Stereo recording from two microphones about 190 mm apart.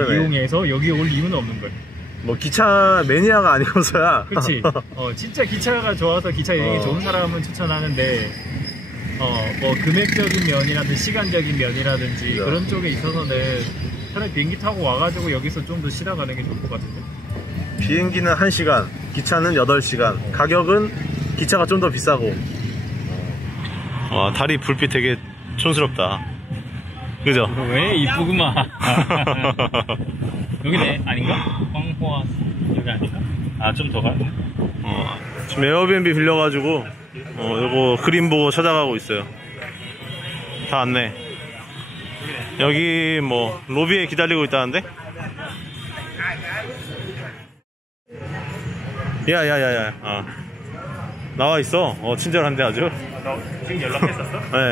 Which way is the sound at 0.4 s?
20° right (ahead or behind).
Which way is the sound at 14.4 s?
20° right (ahead or behind).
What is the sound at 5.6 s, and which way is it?
Speech, 15° right (ahead or behind).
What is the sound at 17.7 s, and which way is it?
Speech, 10° left (ahead or behind).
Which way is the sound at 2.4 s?
10° left (ahead or behind).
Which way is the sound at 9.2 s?
20° right (ahead or behind).